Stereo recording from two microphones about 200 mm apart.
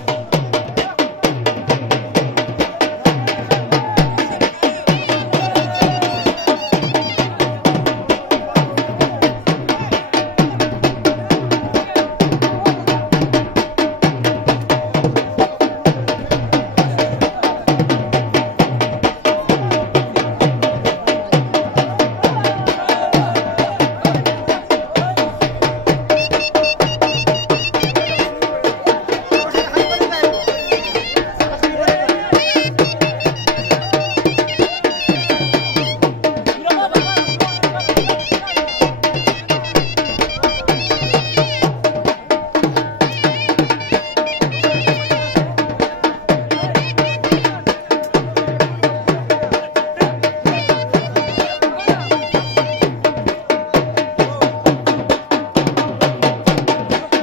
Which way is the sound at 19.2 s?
35° left (ahead or behind).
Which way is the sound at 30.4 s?
45° left (ahead or behind).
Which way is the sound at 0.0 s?
35° left (ahead or behind).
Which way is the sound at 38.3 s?
40° left (ahead or behind).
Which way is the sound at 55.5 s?
30° left (ahead or behind).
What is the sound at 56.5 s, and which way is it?
Music, 40° left (ahead or behind).